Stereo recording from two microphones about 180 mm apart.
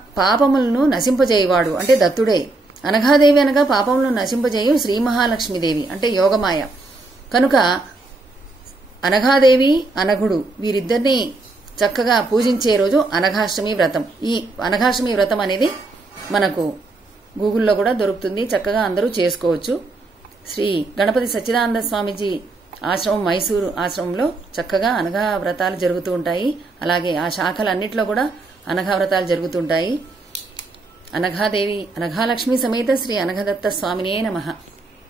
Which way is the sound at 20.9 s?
Centre (ahead or behind).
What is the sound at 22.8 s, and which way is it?
A woman's voice, centre (ahead or behind).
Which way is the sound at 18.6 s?
Centre (ahead or behind).